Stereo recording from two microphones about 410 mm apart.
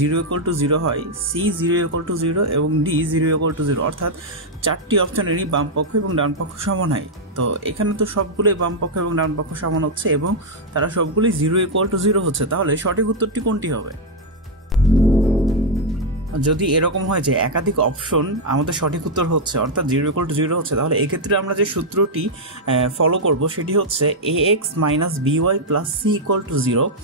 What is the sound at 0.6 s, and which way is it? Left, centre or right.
Speech, right.